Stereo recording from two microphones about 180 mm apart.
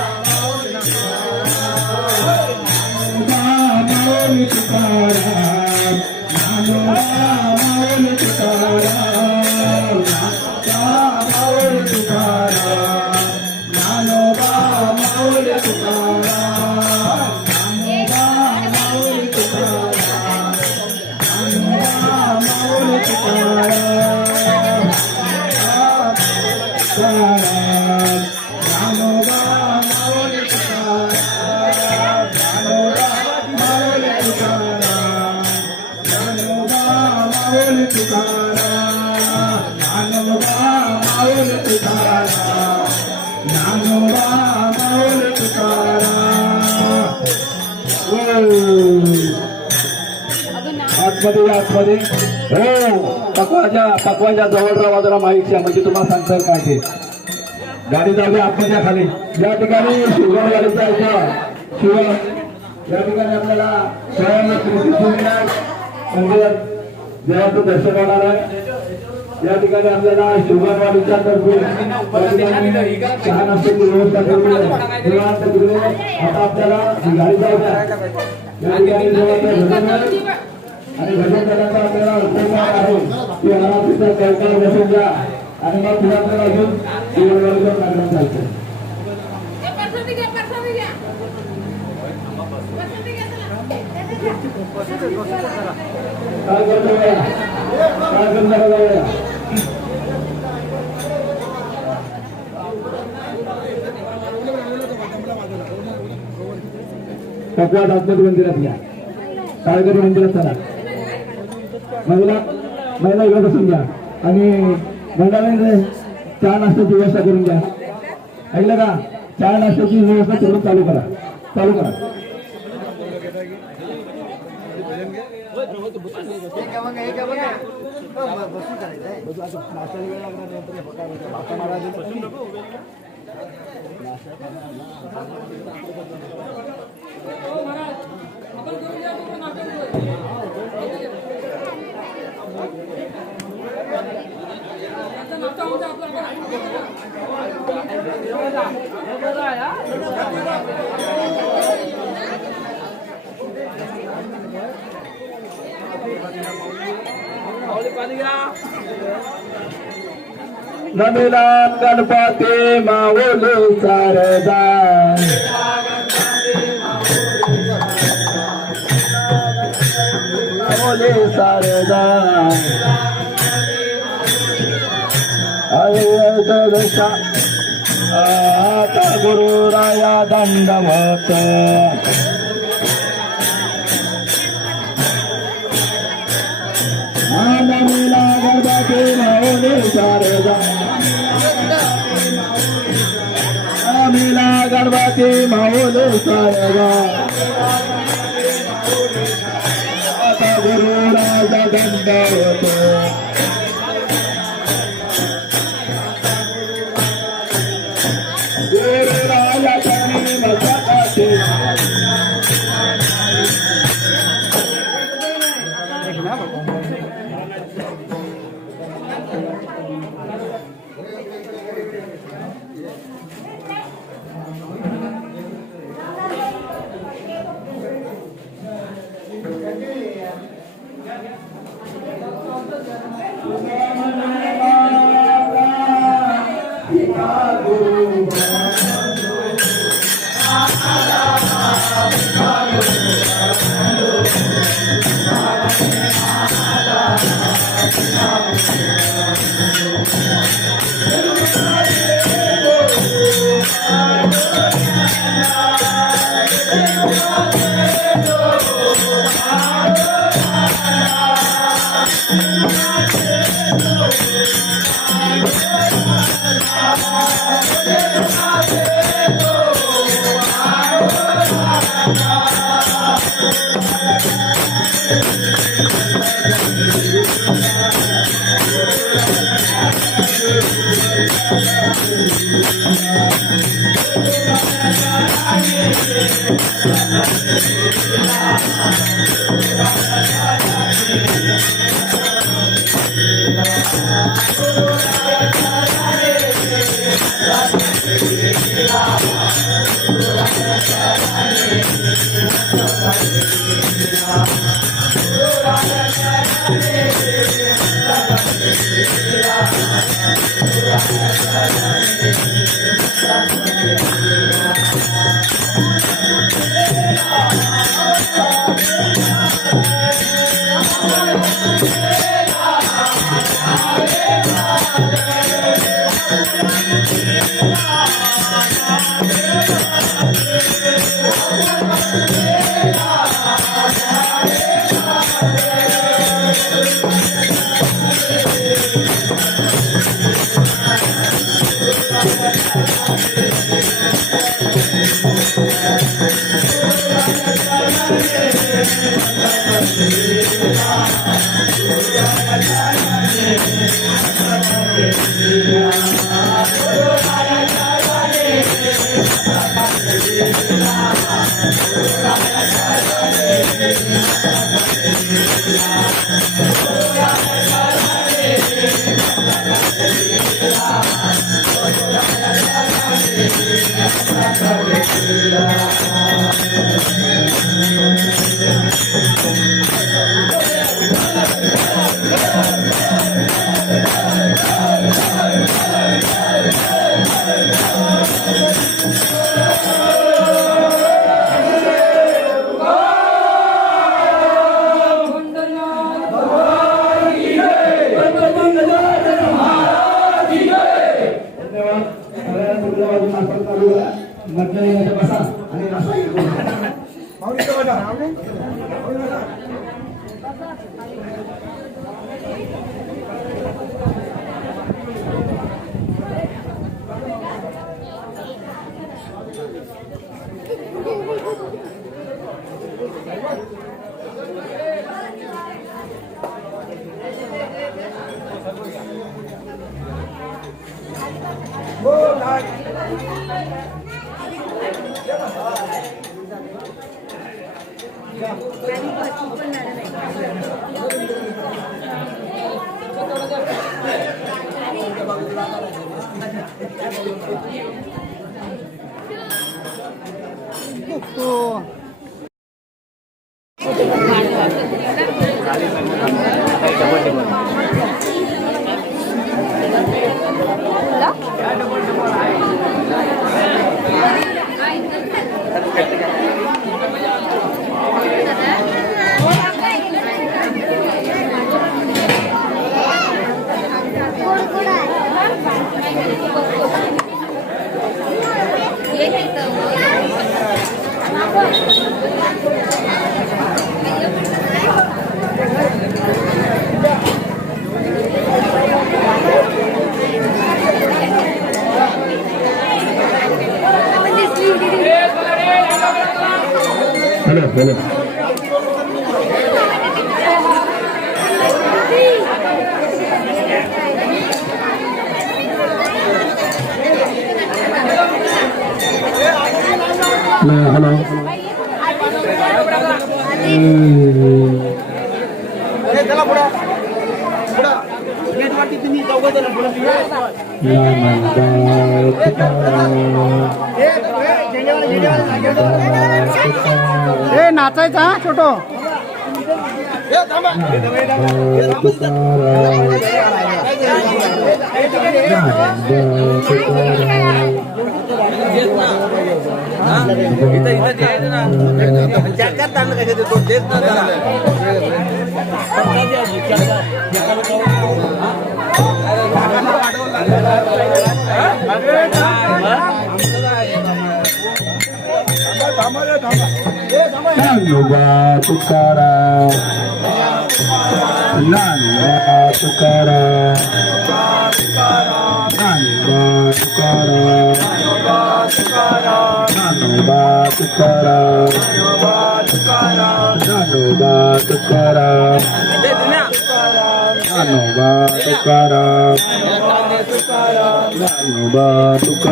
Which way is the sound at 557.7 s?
25° left (ahead or behind).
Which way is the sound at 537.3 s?
10° left (ahead or behind).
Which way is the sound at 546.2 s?
35° right (ahead or behind).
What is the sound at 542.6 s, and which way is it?
Speech, 15° right (ahead or behind).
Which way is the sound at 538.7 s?
35° right (ahead or behind).